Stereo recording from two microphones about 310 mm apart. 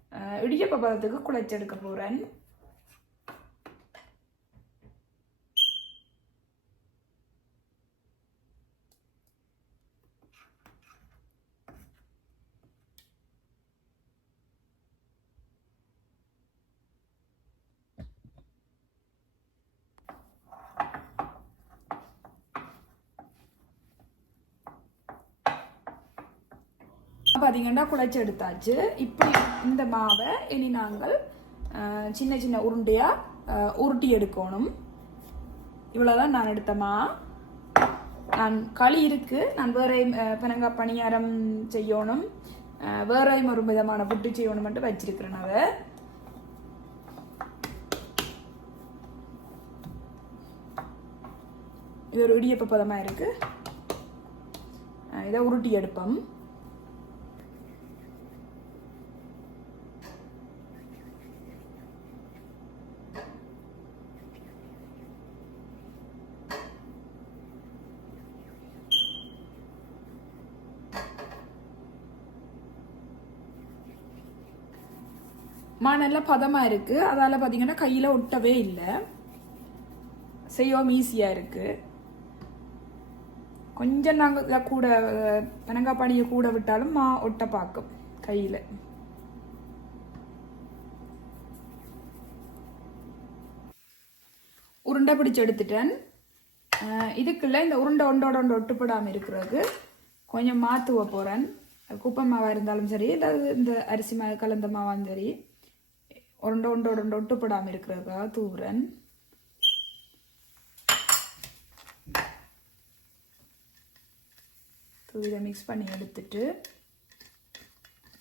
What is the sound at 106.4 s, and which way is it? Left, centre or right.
A woman's voice, centre.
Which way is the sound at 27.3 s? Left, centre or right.
Centre.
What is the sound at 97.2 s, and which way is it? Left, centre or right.
A woman's voice, centre.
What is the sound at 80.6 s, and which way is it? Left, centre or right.
A woman's voice, centre.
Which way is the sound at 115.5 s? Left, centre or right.
Centre.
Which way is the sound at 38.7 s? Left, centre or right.
Centre.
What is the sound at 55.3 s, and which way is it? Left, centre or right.
Speech, centre.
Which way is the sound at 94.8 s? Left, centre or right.
Centre.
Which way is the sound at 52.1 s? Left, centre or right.
Centre.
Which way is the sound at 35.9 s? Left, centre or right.
Centre.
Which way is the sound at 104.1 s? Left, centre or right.
Centre.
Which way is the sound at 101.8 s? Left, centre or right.
Centre.